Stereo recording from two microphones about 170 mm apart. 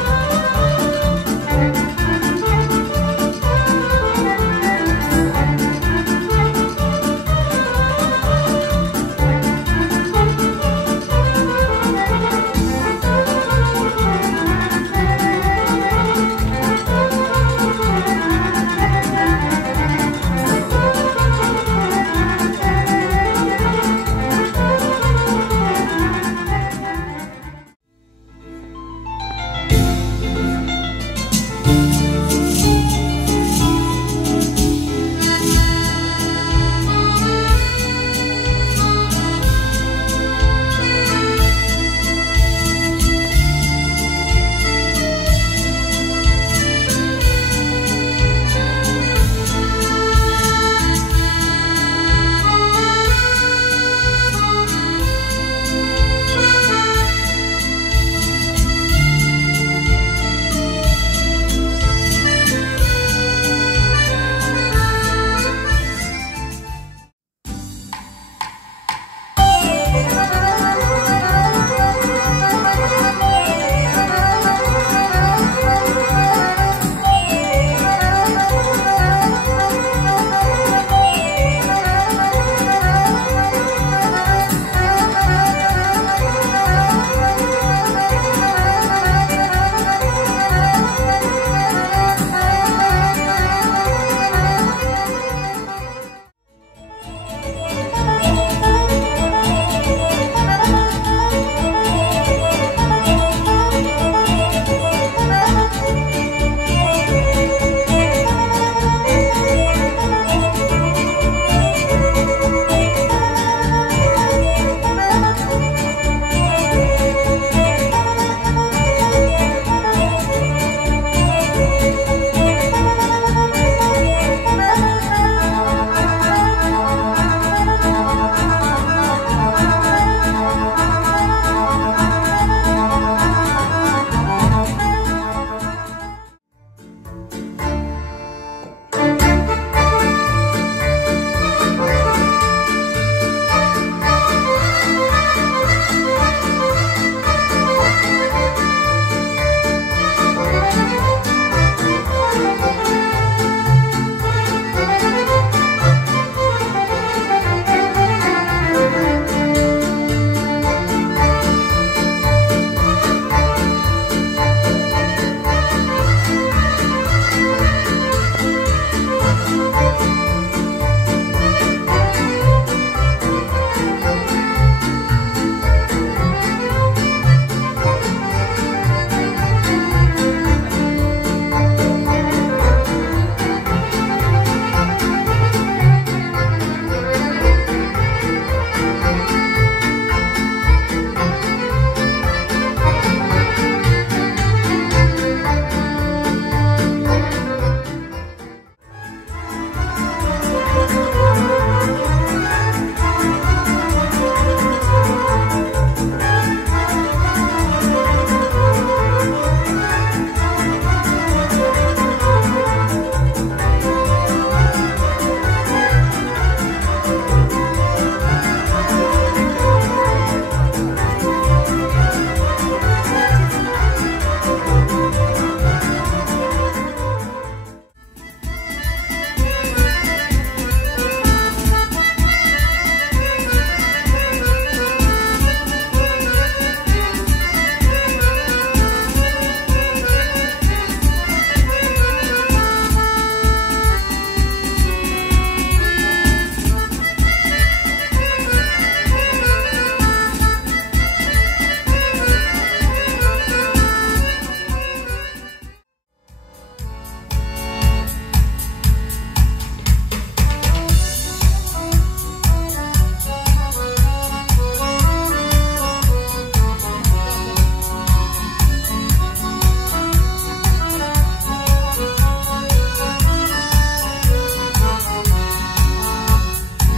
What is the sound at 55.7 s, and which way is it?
Accordion, 35° left (ahead or behind).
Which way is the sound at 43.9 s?
35° left (ahead or behind).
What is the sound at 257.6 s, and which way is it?
Music, 35° left (ahead or behind).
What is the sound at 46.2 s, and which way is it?
Music, 35° left (ahead or behind).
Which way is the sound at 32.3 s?
40° left (ahead or behind).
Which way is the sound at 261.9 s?
35° left (ahead or behind).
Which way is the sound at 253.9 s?
35° left (ahead or behind).